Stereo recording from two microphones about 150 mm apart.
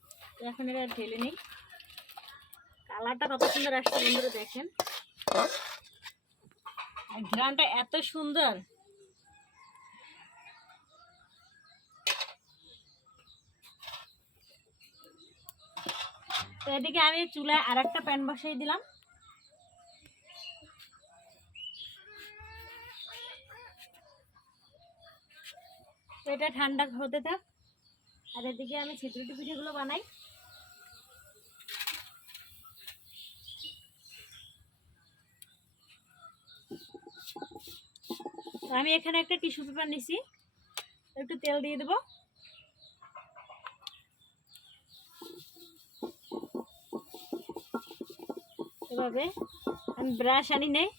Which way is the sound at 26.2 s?
60° left (ahead or behind).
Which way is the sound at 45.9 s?
15° right (ahead or behind).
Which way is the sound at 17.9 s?
20° left (ahead or behind).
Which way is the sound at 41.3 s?
45° left (ahead or behind).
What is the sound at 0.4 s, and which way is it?
Speech, 45° left (ahead or behind).